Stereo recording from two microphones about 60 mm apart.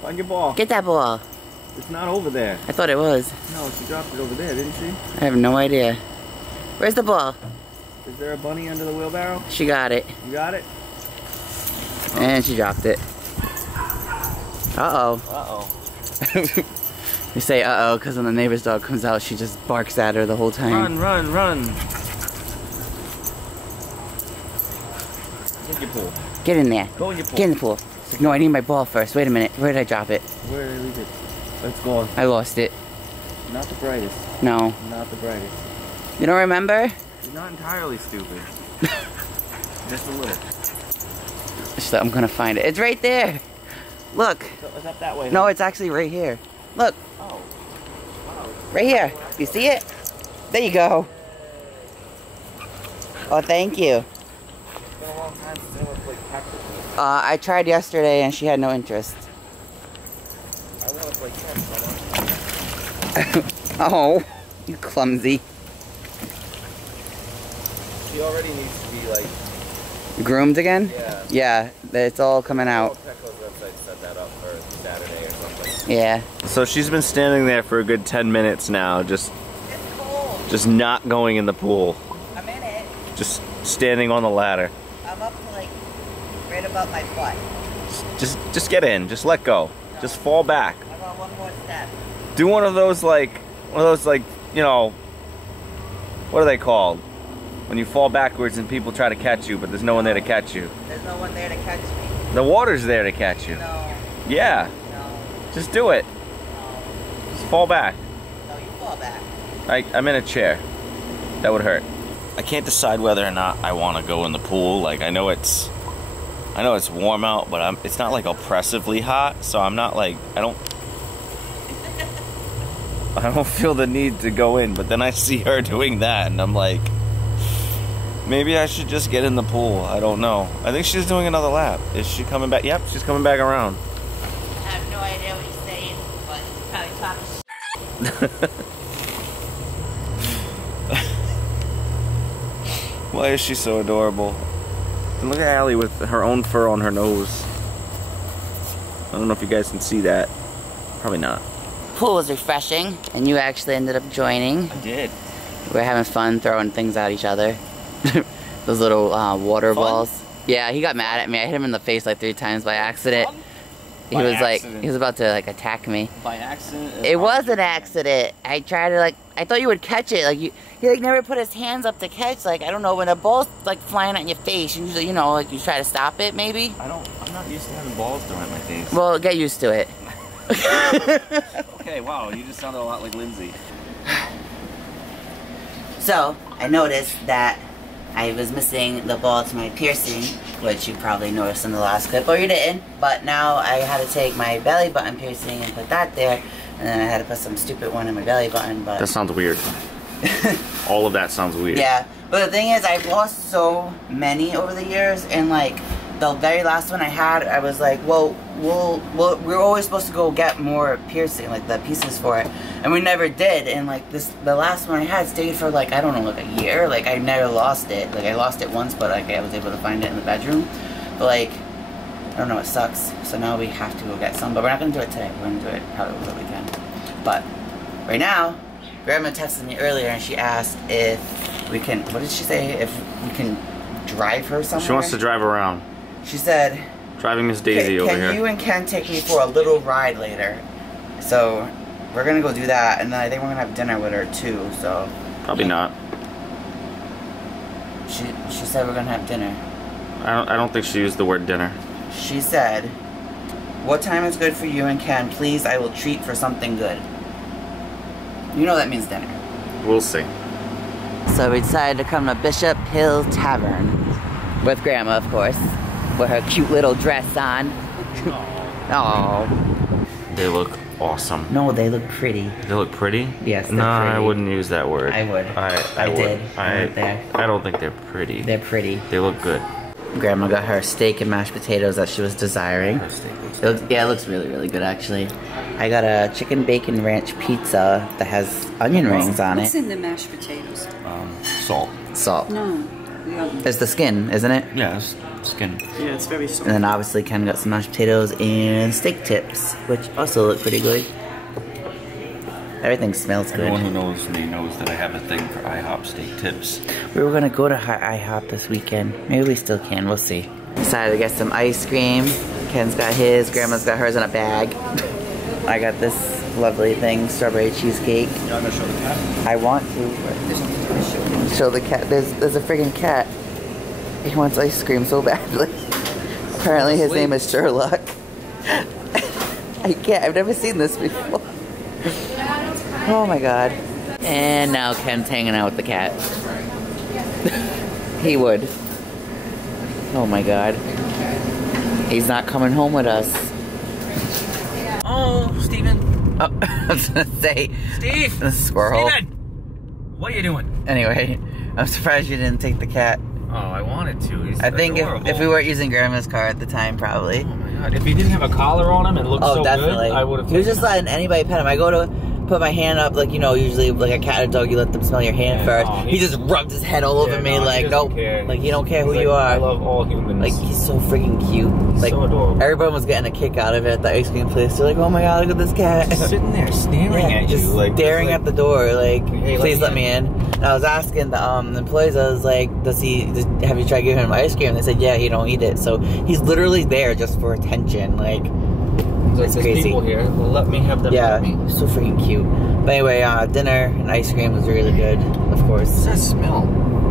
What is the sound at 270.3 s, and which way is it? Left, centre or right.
Music, centre.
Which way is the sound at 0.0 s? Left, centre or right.
Centre.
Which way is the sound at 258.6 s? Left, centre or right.
Centre.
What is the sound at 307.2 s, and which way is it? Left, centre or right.
Speech, centre.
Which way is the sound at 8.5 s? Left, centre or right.
Left.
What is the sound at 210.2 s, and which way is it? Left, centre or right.
Speech, centre.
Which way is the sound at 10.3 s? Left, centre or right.
Left.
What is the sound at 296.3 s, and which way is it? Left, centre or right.
Speech, centre.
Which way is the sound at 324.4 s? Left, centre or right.
Centre.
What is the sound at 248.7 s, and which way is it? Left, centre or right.
A woman's voice, centre.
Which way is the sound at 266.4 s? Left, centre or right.
Centre.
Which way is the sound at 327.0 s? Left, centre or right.
Centre.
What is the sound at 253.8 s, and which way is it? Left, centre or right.
A woman's voice, centre.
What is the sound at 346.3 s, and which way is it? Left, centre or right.
Speech, right.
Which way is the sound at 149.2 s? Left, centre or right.
Centre.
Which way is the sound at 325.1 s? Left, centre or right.
Centre.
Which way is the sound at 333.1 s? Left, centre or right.
Centre.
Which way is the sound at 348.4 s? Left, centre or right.
Right.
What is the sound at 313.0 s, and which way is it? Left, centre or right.
Speech, right.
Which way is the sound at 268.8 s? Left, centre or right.
Right.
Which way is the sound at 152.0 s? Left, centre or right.
Centre.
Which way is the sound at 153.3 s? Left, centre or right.
Centre.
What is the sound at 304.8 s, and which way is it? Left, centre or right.
Speech, right.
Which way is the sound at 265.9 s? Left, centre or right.
Right.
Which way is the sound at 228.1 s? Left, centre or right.
Centre.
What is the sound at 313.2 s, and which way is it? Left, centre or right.
Speech, centre.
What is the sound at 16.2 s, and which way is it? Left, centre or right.
Speech, centre.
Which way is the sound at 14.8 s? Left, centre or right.
Centre.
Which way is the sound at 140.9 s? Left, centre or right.
Centre.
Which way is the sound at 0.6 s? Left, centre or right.
Centre.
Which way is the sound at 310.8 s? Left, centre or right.
Centre.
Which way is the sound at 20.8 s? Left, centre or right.
Left.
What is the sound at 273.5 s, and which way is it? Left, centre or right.
Speech, right.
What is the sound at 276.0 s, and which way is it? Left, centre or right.
Speech, centre.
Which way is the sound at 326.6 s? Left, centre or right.
Centre.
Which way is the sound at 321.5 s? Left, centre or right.
Centre.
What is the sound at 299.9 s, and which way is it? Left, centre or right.
Speech, right.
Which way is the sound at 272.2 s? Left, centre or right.
Centre.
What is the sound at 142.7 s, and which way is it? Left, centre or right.
Vehicle, centre.